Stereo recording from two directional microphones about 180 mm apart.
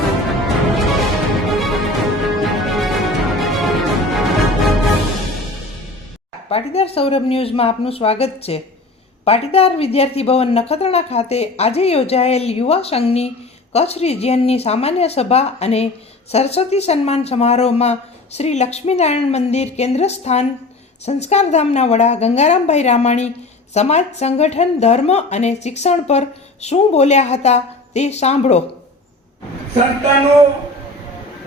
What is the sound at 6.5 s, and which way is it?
Speech, 35° left (ahead or behind).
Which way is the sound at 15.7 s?
35° left (ahead or behind).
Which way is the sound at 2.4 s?
Centre (ahead or behind).